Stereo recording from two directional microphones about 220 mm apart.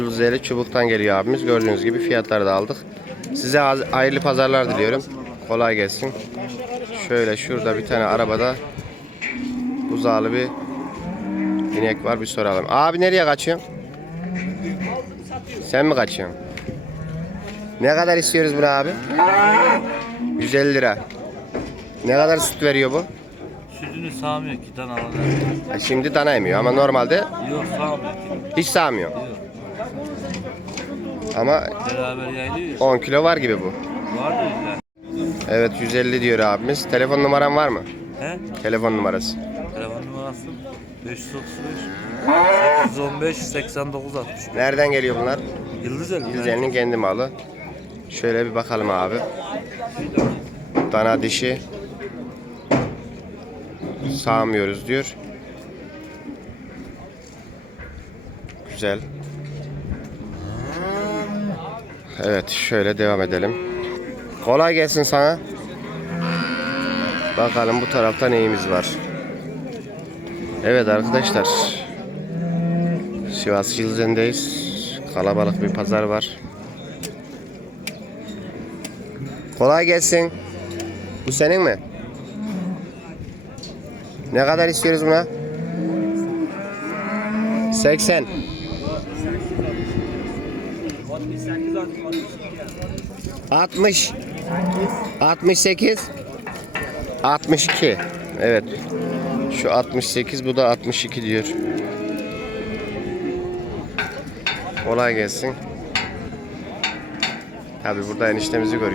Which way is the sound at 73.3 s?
5° right (ahead or behind).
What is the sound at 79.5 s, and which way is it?
Speech, 15° right (ahead or behind).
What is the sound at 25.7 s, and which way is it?
Speech, 15° right (ahead or behind).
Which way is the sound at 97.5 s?
10° right (ahead or behind).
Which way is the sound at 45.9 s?
15° right (ahead or behind).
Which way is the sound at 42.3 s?
25° right (ahead or behind).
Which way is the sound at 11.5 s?
Centre (ahead or behind).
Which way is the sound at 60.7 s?
45° left (ahead or behind).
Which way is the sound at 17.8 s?
15° right (ahead or behind).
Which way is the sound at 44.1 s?
5° right (ahead or behind).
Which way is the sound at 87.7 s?
25° right (ahead or behind).